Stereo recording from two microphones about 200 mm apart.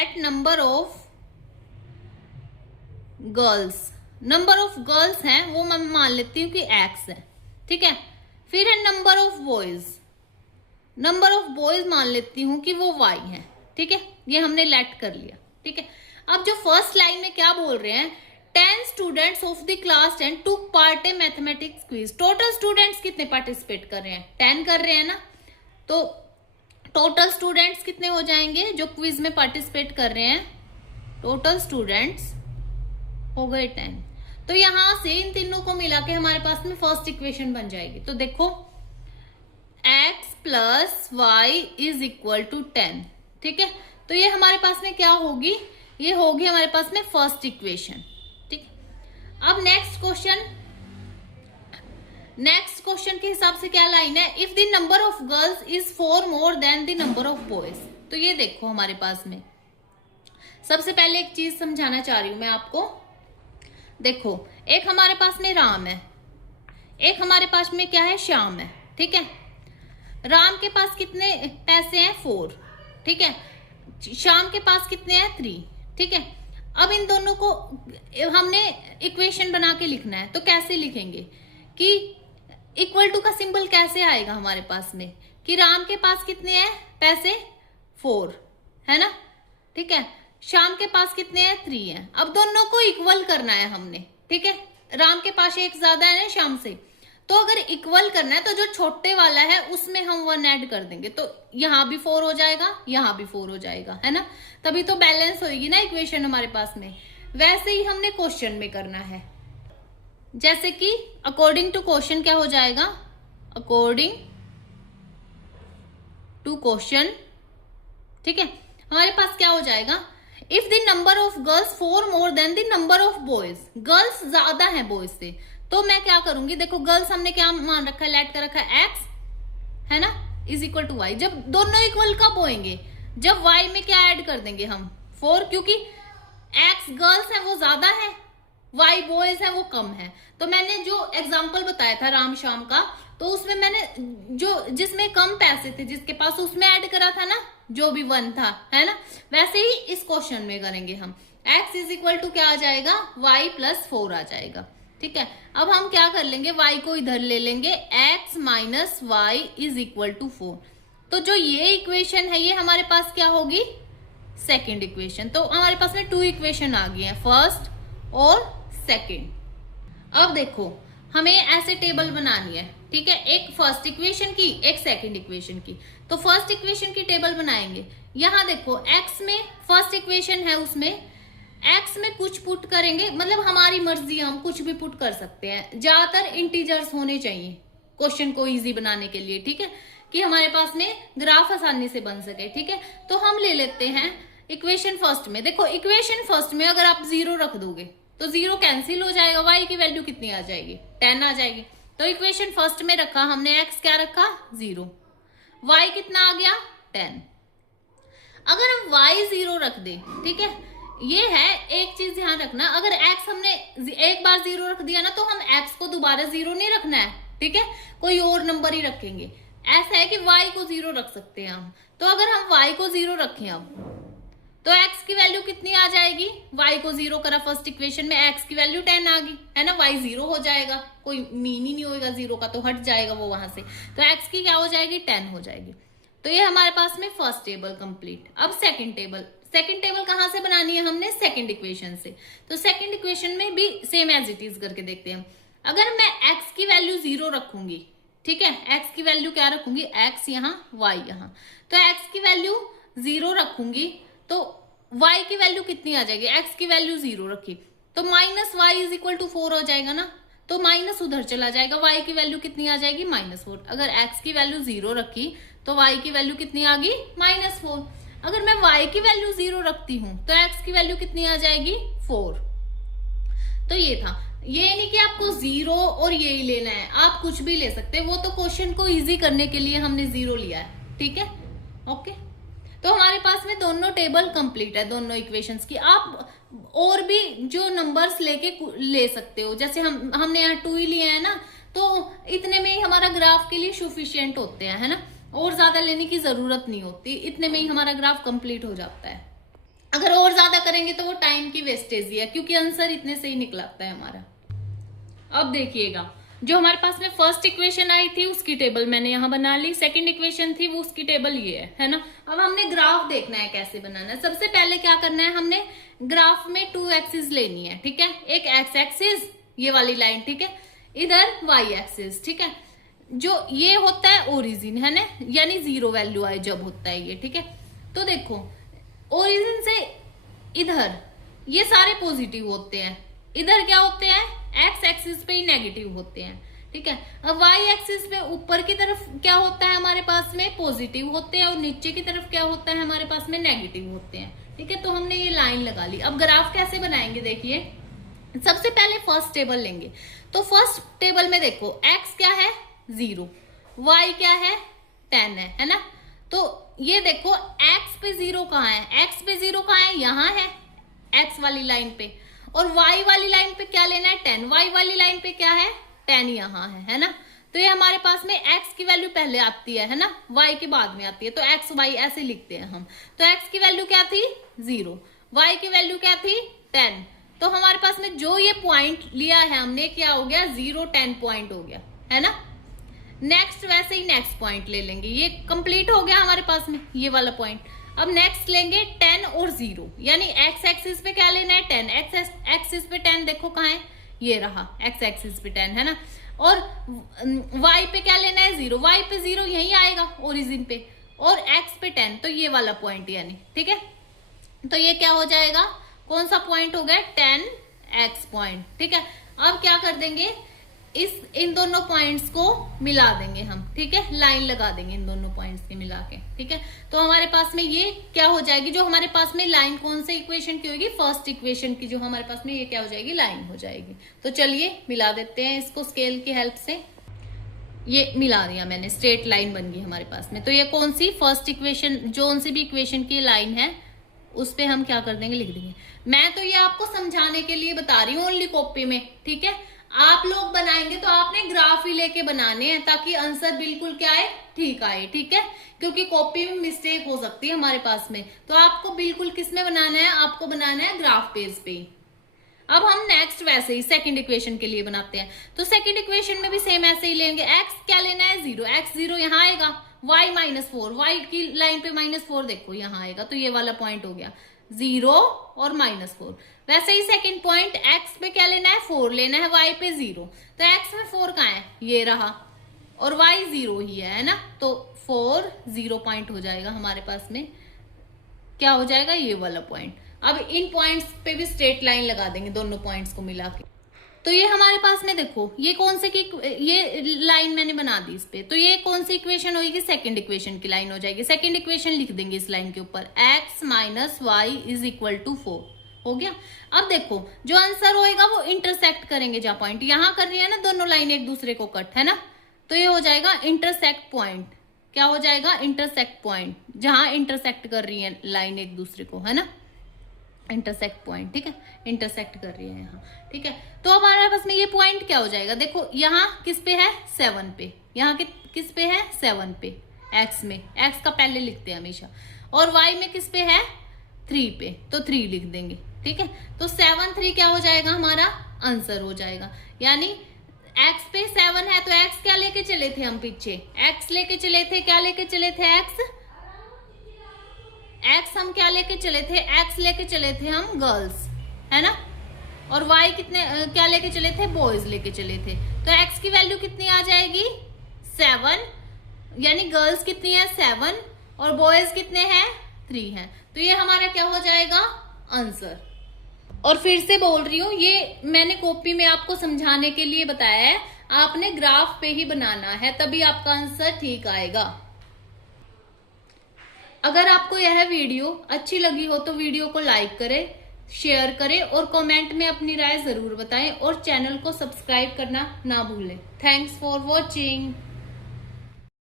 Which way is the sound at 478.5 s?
60° left (ahead or behind).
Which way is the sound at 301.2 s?
55° left (ahead or behind).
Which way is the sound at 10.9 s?
55° left (ahead or behind).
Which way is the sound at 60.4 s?
55° left (ahead or behind).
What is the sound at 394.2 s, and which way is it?
A woman's voice, 60° left (ahead or behind).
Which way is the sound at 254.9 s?
60° left (ahead or behind).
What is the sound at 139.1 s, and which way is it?
A woman's voice, 55° left (ahead or behind).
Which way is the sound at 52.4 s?
55° left (ahead or behind).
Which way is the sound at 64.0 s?
55° left (ahead or behind).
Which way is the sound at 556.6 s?
35° left (ahead or behind).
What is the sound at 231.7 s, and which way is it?
A woman's voice, 50° left (ahead or behind).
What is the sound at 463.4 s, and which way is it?
A woman's voice, 55° left (ahead or behind).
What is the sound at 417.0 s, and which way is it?
A woman's voice, 55° left (ahead or behind).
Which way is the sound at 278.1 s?
55° left (ahead or behind).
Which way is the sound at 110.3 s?
55° left (ahead or behind).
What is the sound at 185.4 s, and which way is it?
A woman's voice, 55° left (ahead or behind).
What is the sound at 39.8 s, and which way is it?
A woman's voice, 55° left (ahead or behind).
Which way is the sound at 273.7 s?
60° left (ahead or behind).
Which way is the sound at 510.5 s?
60° left (ahead or behind).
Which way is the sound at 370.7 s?
55° left (ahead or behind).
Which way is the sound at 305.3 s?
55° left (ahead or behind).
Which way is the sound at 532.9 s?
55° left (ahead or behind).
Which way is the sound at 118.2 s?
60° left (ahead or behind).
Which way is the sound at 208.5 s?
60° left (ahead or behind).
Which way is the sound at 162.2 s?
60° left (ahead or behind).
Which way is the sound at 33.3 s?
55° left (ahead or behind).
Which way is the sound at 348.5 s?
55° left (ahead or behind).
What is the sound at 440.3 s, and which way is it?
A woman's voice, 55° left (ahead or behind).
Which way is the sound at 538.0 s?
60° left (ahead or behind).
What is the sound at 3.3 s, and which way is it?
A woman's voice, 55° left (ahead or behind).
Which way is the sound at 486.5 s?
60° left (ahead or behind).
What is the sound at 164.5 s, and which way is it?
A woman's voice, 60° left (ahead or behind).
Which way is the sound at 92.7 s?
55° left (ahead or behind).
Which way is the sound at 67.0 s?
55° left (ahead or behind).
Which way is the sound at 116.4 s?
60° left (ahead or behind).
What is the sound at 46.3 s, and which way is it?
A woman's voice, 55° left (ahead or behind).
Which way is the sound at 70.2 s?
55° left (ahead or behind).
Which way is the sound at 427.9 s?
55° left (ahead or behind).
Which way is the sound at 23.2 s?
50° left (ahead or behind).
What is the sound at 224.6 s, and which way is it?
A woman's voice, 60° left (ahead or behind).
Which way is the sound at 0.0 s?
55° left (ahead or behind).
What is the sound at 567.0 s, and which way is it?
A woman's voice, 50° left (ahead or behind).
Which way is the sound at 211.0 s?
60° left (ahead or behind).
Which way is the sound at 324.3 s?
60° left (ahead or behind).